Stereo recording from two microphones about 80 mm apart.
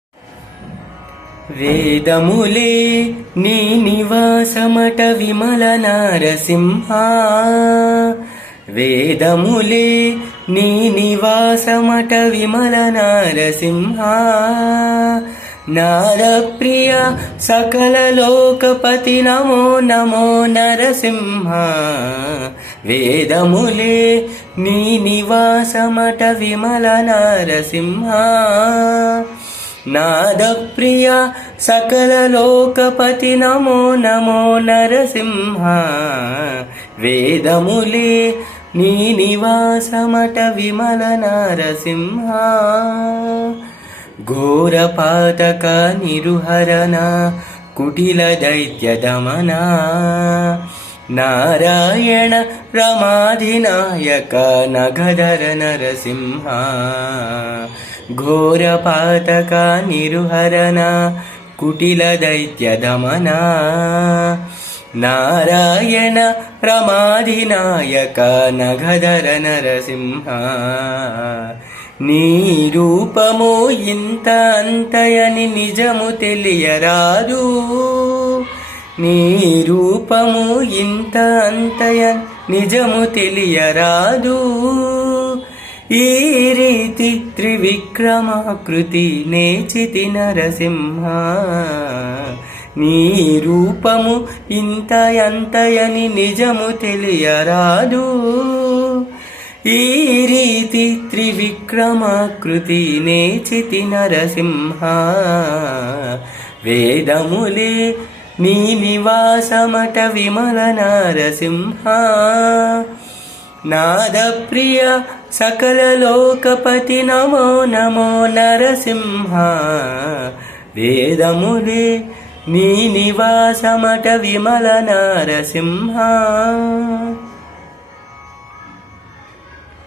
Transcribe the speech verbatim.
వేదములే నీ నివాసమట విమల నారసింహ, వేదములే నీ నివాసమట విమల నారసింహ, నారప్రియ సకల లోకపతి నమో నమో నరసింహ, వేదములే నీ నివాసమట విమల నారసింహ, నాదప్రియ సకల లోకపతి నమో నమో నరసింహ, వేదములే నీ నివాసమట విమల నారసింహ, ఘోర పాతక నిరుహరణ కుటిల దైత్య దమన, నారాయణ రమాధినాయక నగధర నరసింహ, ఘోర పాతక నిరుహరణ కుటిల దైత్య దమన, నారాయణ రమాధినాయక నగధర నరసింహ, నీ రూపము ఇంత అంతయని నిజము తెలియరాదు, నీ రూపము ఇంత అంతయని నిజము తెలియరాదు, ఈ రీతి త్రివిక్రమాకృతి నేచితి నరసింహ, నీ రూపము ఇంత అంతయని నిజము తెలియరాదు, ఈ రీతి త్రివిక్రమాకృతి నేచితి నరసింహ, వేదములే నీ నివాసమట విమల నారసింహ, నాదప్రియ సకల లోకపతి నమో నమో నరసింహ, వేదములే నీ నివాసమట విమల నారసింహ.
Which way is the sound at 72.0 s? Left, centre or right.
Left.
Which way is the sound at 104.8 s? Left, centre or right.
Left.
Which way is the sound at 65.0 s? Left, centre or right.
Left.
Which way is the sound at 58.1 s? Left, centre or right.
Left.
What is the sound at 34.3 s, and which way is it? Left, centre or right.
Speech, left.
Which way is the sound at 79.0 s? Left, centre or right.
Left.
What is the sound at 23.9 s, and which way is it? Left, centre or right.
Speech, left.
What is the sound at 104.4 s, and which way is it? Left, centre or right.
Mantra, left.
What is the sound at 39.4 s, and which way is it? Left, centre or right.
Music, left.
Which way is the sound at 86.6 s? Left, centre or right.
Left.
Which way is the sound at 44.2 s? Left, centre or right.
Centre.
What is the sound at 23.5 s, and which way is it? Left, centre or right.
Music, left.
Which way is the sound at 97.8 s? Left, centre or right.
Left.